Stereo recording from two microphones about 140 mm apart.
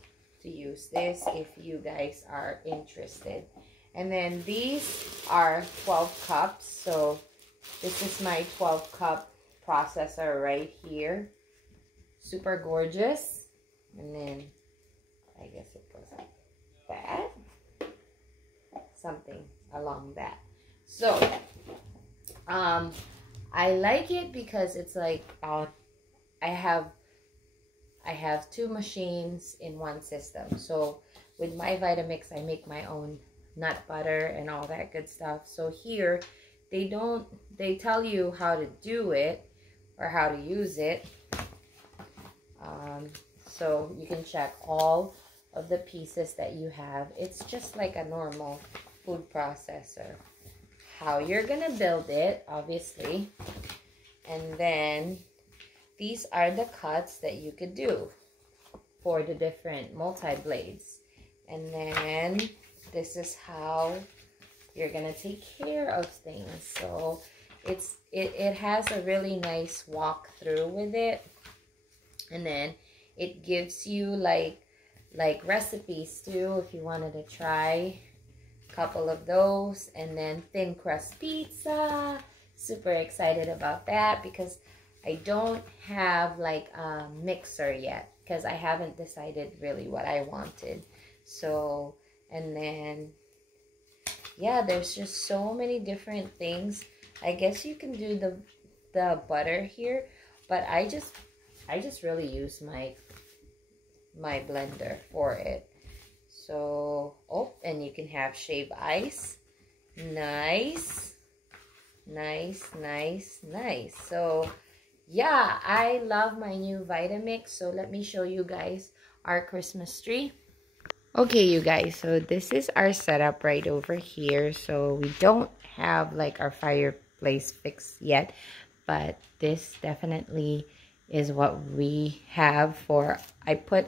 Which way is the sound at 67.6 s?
5° right (ahead or behind).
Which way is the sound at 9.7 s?
10° right (ahead or behind).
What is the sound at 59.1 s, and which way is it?
Speech, 25° right (ahead or behind).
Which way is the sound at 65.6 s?
20° right (ahead or behind).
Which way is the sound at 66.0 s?
5° right (ahead or behind).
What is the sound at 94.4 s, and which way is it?
Speech, 5° right (ahead or behind).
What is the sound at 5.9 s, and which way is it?
Speech, 20° right (ahead or behind).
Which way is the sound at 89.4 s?
5° right (ahead or behind).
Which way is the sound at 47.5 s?
10° right (ahead or behind).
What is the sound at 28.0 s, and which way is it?
Speech, 5° right (ahead or behind).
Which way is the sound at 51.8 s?
20° right (ahead or behind).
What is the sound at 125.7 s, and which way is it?
A woman's voice, 5° left (ahead or behind).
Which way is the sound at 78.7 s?
5° right (ahead or behind).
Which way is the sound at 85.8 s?
5° right (ahead or behind).